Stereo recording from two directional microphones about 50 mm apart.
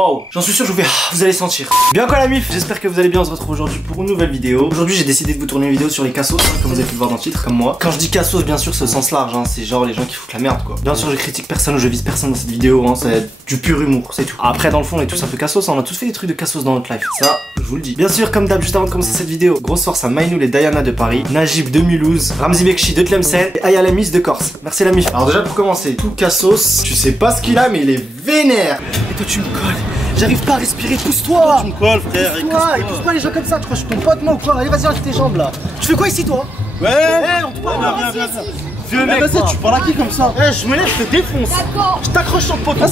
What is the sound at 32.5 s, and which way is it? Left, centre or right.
Speech, right.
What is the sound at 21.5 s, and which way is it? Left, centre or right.
Speech, centre.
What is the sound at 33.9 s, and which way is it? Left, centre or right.
Speech, centre.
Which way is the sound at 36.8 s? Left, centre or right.
Centre.